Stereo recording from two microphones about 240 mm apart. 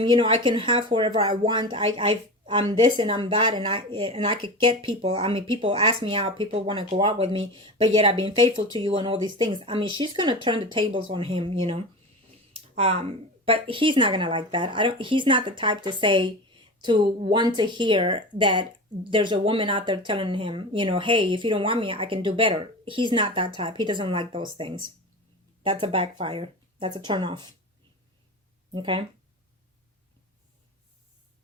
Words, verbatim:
You know, I can have whoever I want. I, I've, I'm this and I'm that, and I and I could get people. I mean, people ask me out. People want to go out with me, but yet I've been faithful to you and all these things. I mean, she's going to turn the tables on him, you know. Um, but he's not going to like that. I don't. He's not the type to say, to want to hear that there's a woman out there telling him, you know, hey, if you don't want me, I can do better. He's not that type. He doesn't like those things. That's a backfire. That's a turn off. Okay.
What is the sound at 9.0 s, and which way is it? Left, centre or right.
Speech, right.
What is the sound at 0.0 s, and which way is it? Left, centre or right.
Speech, centre.